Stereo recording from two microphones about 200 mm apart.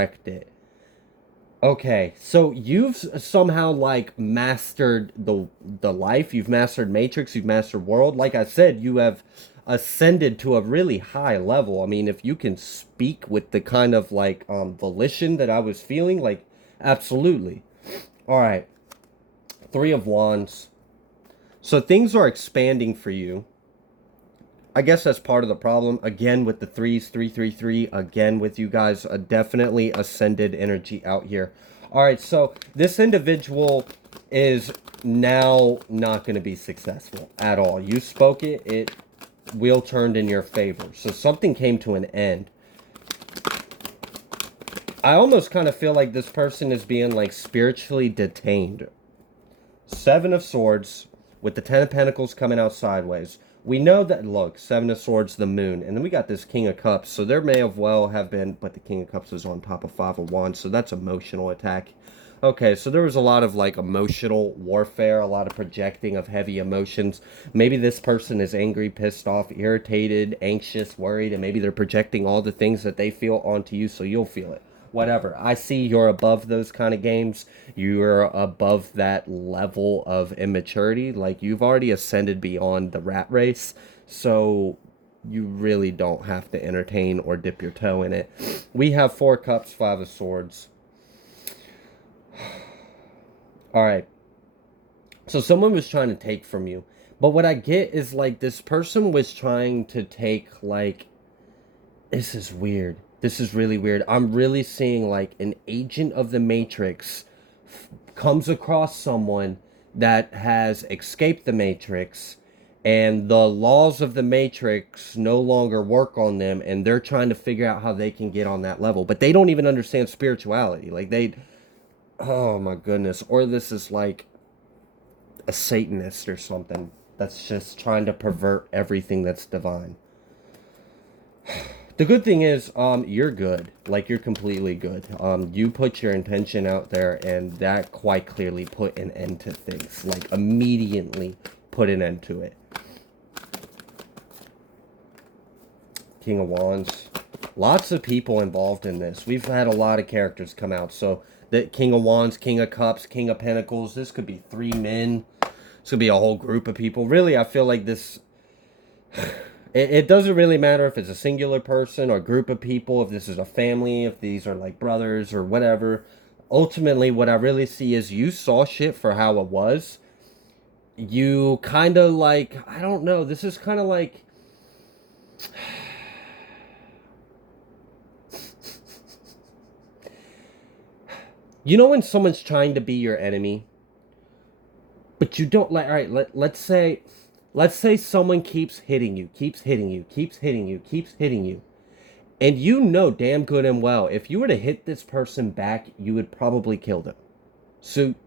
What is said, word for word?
it. Okay, so you've somehow, like, mastered the the life. You've mastered Matrix. You've mastered World. Like I said, you have ascended to a really high level. I mean, if you can speak with the kind of, like, um, volition that I was feeling, like, absolutely. All right. Three of Wands. So things are expanding for you. I guess that's part of the problem. Again, with the threes, three, three, three. Again, with you guys, a definitely ascended energy out here. All right, so this individual is now not going to be successful at all. You spoke it. It wheel turned in your favor. So something came to an end. I almost kind of feel like this person is being, like, spiritually detained. Seven of Swords with the Ten of Pentacles coming out sideways. We know that, look, Seven of Swords, the Moon. And then we got this King of Cups. So there may have well have been, but the King of Cups is on top of Five of Wands. So that's emotional attack. Okay, so there was a lot of, like, emotional warfare. A lot of projecting of heavy emotions. Maybe this person is angry, pissed off, irritated, anxious, worried. And maybe they're projecting all the things that they feel onto you. So you'll feel it. Whatever. I see you're above those kind of games. You're above that level of immaturity. Like, you've already ascended beyond the rat race. So you really don't have to entertain or dip your toe in it. We have Four Cups, Five of Swords. All right. So someone was trying to take from you. But what I get is, like, this person was trying to take, like, this is weird. This is really weird. I'm really seeing, like, an agent of the Matrix f comes across someone that has escaped the Matrix, and the laws of the Matrix no longer work on them, and they're trying to figure out how they can get on that level. But they don't even understand spirituality. Like, they... Oh, my goodness. Or this is, like, a Satanist or something that's just trying to pervert everything that's divine. The good thing is, um, you're good. Like, you're completely good. Um, you put your intention out there, and that quite clearly put an end to things. Like, immediately put an end to it. King of Wands. Lots of people involved in this. We've had a lot of characters come out. So, the King of Wands, King of Cups, King of Pentacles. This could be three men. This could be a whole group of people. Really, I feel like this... It doesn't really matter if it's a singular person or group of people, if this is a family, if these are like brothers or whatever. Ultimately, what I really see is you saw shit for how it was. You kind of like, I don't know, this is kind of like... You know when someone's trying to be your enemy, but you don't like, all right, let, let's say... Let's say someone keeps hitting you, keeps hitting you, keeps hitting you, keeps hitting you. And you know damn good and well, if you were to hit this person back, you would probably kill them. So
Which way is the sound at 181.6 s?
50° right (ahead or behind).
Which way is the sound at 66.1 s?
60° right (ahead or behind).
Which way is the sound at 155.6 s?
65° right (ahead or behind).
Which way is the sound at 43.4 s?
25° right (ahead or behind).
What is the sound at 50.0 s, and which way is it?
Speech, 50° right (ahead or behind).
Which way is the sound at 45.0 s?
50° right (ahead or behind).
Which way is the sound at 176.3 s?
50° right (ahead or behind).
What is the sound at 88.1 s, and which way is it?
Speech, 50° right (ahead or behind).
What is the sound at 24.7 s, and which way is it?
Speech, 60° right (ahead or behind).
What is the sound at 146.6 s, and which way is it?
Speech, 50° right (ahead or behind).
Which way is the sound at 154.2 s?
50° right (ahead or behind).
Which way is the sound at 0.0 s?
50° right (ahead or behind).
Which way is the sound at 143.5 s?
25° right (ahead or behind).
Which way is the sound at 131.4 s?
50° right (ahead or behind).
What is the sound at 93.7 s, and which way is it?
Speech, 50° right (ahead or behind).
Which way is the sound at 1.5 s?
50° right (ahead or behind).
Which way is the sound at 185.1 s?
50° right (ahead or behind).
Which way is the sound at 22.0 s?
60° right (ahead or behind).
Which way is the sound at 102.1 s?
50° right (ahead or behind).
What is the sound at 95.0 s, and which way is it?
Speech, 50° right (ahead or behind).